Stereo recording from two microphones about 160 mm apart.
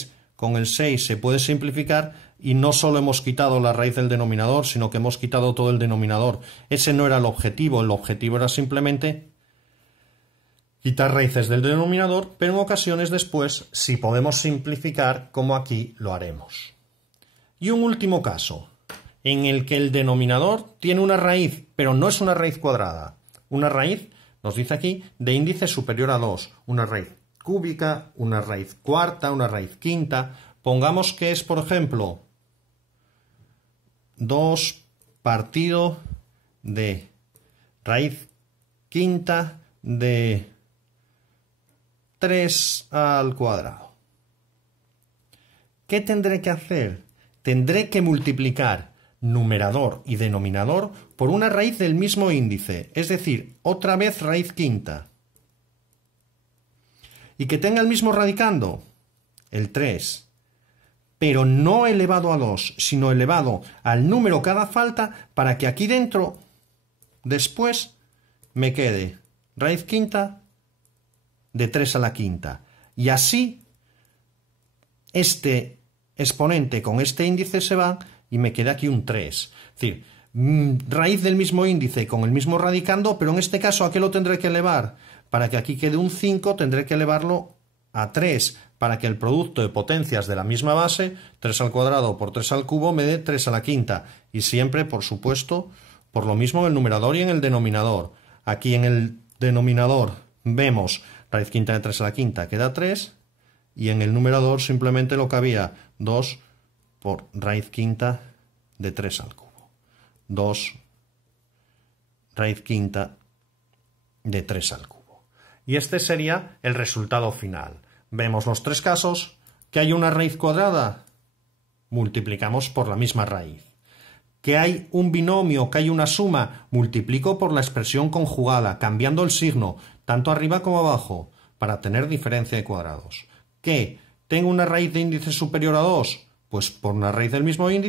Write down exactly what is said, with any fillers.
con el seis se puede simplificar y no solo hemos quitado la raíz del denominador, sino que hemos quitado todo el denominador. Ese no era el objetivo, el objetivo era simplemente quitar raíces del denominador, pero en ocasiones después, si podemos simplificar, como aquí, lo haremos. Y un último caso, en el que el denominador tiene una raíz, pero no es una raíz cuadrada. Una raíz, nos dice aquí, de índice superior a dos. Una raíz cúbica, una raíz cuarta, una raíz quinta. Pongamos que es, por ejemplo, dos partido de raíz quinta de tres al cuadrado. ¿Qué tendré que hacer? Tendré que multiplicar numerador y denominador por una raíz del mismo índice, es decir, otra vez raíz quinta. Y que tenga el mismo radicando, el tres, pero no elevado a dos, sino elevado al número que haga falta para que aquí dentro, después, me quede raíz quinta de tres a la quinta. Y así, este exponente con este índice se va y me queda aquí un tres. Es decir, raíz del mismo índice con el mismo radicando, pero en este caso, ¿a qué lo tendré que elevar? Para que aquí quede un cinco, tendré que elevarlo a tres, para que el producto de potencias de la misma base, tres al cuadrado por tres al cubo, me dé tres a la quinta. Y siempre, por supuesto, por lo mismo en el numerador y en el denominador. Aquí en el denominador vemos raíz quinta de tres a la quinta, queda tres, y en el numerador simplemente lo que había, dos por raíz quinta de tres al cubo. dos raíz quinta de tres al cubo. Y este sería el resultado final. Vemos los tres casos, que hay una raíz cuadrada, multiplicamos por la misma raíz. Que hay un binomio, que hay una suma, multiplico por la expresión conjugada, cambiando el signo, tanto arriba como abajo, para tener diferencia de cuadrados. Que tengo una raíz de índice superior a dos, pues por una raíz del mismo índice,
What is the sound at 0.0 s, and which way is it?
Speech, 45° right (ahead or behind).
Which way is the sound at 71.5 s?
40° right (ahead or behind).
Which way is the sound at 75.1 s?
40° right (ahead or behind).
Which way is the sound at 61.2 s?
50° right (ahead or behind).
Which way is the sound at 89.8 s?
25° right (ahead or behind).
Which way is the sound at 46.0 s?
50° right (ahead or behind).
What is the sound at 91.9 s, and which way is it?
Speech, 35° right (ahead or behind).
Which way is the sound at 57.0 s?
45° right (ahead or behind).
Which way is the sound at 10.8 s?
30° right (ahead or behind).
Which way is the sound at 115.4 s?
15° right (ahead or behind).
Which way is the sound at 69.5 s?
45° right (ahead or behind).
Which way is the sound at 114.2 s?
45° right (ahead or behind).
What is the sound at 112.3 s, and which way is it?
Speech, 45° right (ahead or behind).